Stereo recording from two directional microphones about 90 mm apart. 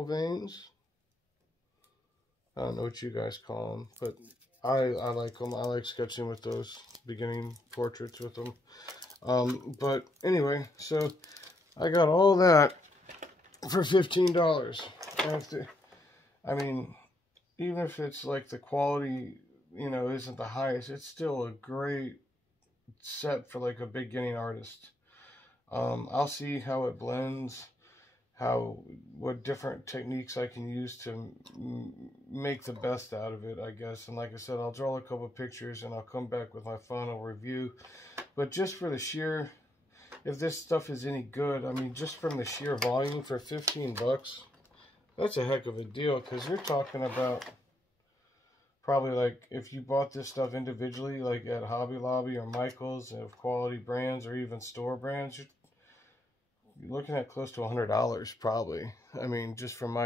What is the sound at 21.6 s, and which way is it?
Speech, 25° left (ahead or behind).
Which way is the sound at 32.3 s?
30° left (ahead or behind).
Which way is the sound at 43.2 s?
50° left (ahead or behind).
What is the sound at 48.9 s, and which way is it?
Speech, 35° left (ahead or behind).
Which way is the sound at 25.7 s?
20° left (ahead or behind).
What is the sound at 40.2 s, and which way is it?
Speech, 30° left (ahead or behind).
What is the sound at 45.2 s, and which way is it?
Speech, 70° left (ahead or behind).